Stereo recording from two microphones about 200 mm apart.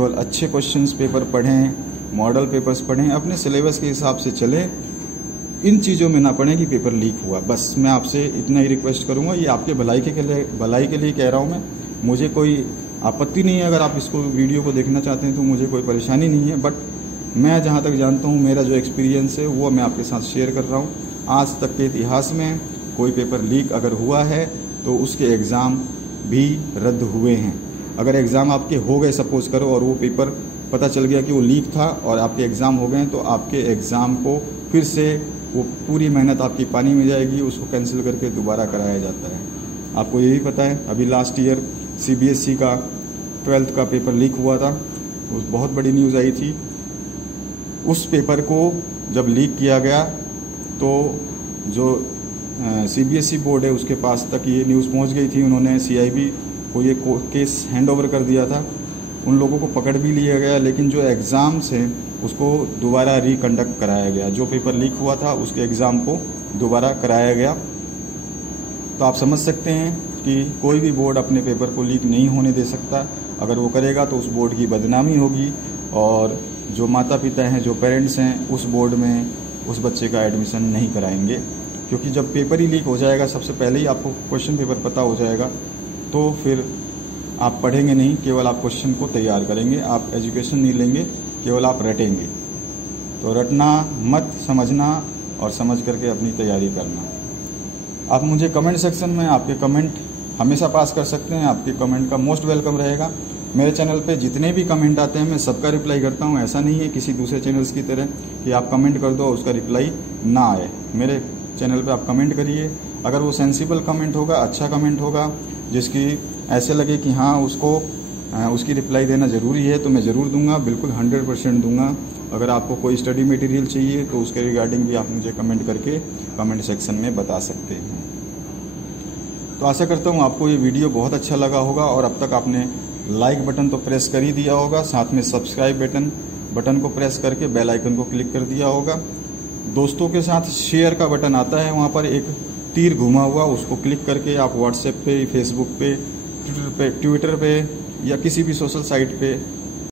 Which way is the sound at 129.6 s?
40° right (ahead or behind).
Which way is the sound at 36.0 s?
35° right (ahead or behind).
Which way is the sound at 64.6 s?
35° right (ahead or behind).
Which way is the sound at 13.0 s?
35° right (ahead or behind).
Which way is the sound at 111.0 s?
30° right (ahead or behind).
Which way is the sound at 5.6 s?
35° right (ahead or behind).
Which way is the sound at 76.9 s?
30° right (ahead or behind).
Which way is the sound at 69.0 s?
40° right (ahead or behind).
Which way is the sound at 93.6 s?
35° right (ahead or behind).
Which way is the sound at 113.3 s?
25° right (ahead or behind).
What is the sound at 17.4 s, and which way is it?
A man's voice, 35° right (ahead or behind).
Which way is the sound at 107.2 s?
30° right (ahead or behind).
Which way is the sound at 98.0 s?
35° right (ahead or behind).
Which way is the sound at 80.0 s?
25° right (ahead or behind).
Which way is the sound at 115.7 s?
25° right (ahead or behind).